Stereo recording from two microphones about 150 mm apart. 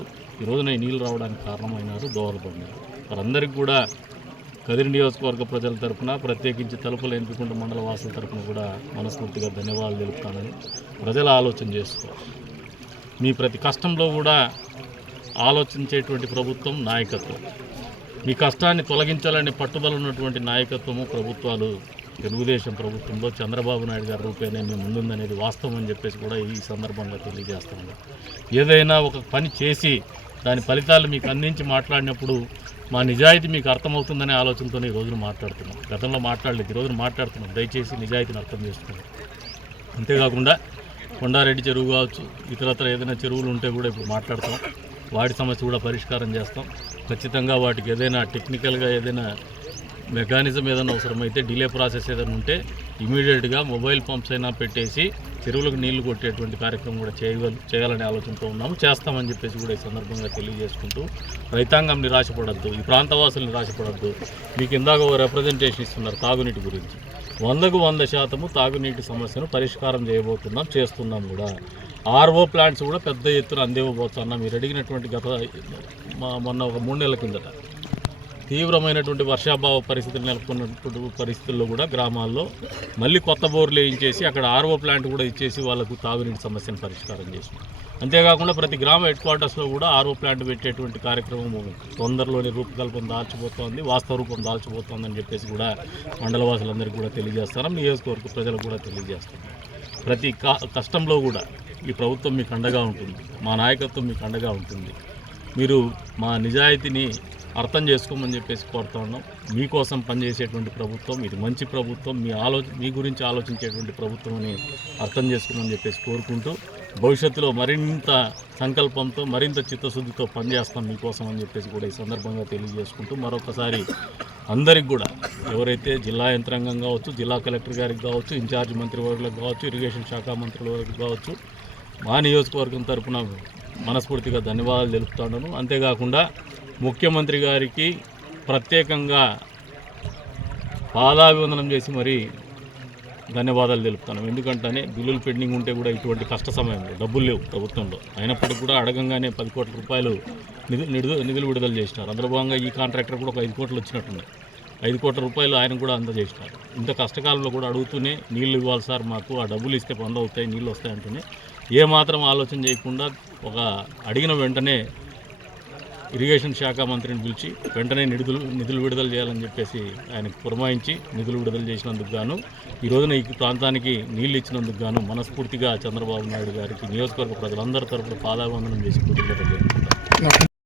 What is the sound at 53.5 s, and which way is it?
Speech, 10° left (ahead or behind).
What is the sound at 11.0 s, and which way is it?
Speech, 15° left (ahead or behind).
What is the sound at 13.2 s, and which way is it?
Speech, 15° left (ahead or behind).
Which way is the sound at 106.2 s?
10° left (ahead or behind).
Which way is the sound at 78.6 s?
10° left (ahead or behind).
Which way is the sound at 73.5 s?
5° left (ahead or behind).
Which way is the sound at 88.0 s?
10° left (ahead or behind).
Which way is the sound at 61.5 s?
15° left (ahead or behind).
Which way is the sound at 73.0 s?
45° left (ahead or behind).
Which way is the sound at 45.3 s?
10° left (ahead or behind).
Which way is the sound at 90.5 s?
10° left (ahead or behind).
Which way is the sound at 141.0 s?
10° left (ahead or behind).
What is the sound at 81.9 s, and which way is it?
Speech, 10° left (ahead or behind).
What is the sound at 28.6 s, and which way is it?
Speech, 10° left (ahead or behind).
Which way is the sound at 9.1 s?
90° left.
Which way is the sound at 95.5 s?
15° left (ahead or behind).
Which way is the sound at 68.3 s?
10° left (ahead or behind).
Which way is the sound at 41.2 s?
10° left (ahead or behind).